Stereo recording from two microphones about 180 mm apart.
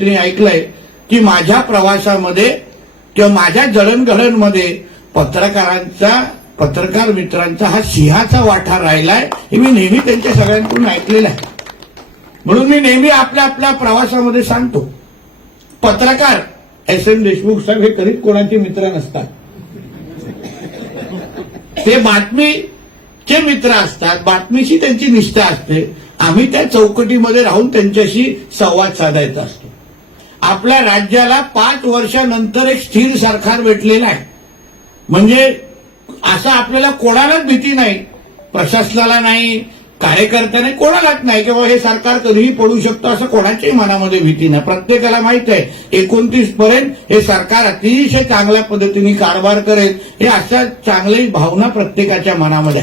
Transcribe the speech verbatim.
ऐकलंय की माझ्या प्रवासामध्ये किंवा माझ्या जळणघडणमध्ये पत्रकारांचा पत्रकार मित्रांचा हा सिंहाचा वाटा राहिलाय हे मी नेहमी त्यांच्या सगळ्यांकडून ऐकलेलं आहे. म्हणून मी नेहमी आपल्या आपल्या प्रवासामध्ये सांगतो, पत्रकार एस एम देशमुख साहेब हे कधीच कोणाचे मित्र नसतात. ते बातमीचे मित्र असतात, बातमीशी त्यांची निष्ठा असते. आम्ही त्या चौकटीमध्ये राहून त्यांच्याशी संवाद साधायचा असतो. आपल्या राज्याला पाच वर्षानंतर एक स्थिर सरकार भेटलेलं आहे. म्हणजे असं आपल्याला कोणालाच भीती नाही, प्रशासनाला नाही, कार्यकर्त्याने कोणालाच नाही की बाबा हे सरकार कधीही पडू शकतं असं कोणाच्याही मनामध्ये भीती नाही. प्रत्येकाला माहित आहे एकोणतीस पर्यंत हे सरकार अतिशय चांगल्या पद्धतीने कारभार करेल, हे अशा चांगली भावना प्रत्येकाच्या मनामध्ये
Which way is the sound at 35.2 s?
35° right (ahead or behind).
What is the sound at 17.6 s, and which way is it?
Speech, 35° right (ahead or behind).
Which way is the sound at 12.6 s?
35° right (ahead or behind).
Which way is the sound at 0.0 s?
35° right (ahead or behind).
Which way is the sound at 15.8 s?
35° right (ahead or behind).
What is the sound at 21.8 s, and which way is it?
Speech, 35° right (ahead or behind).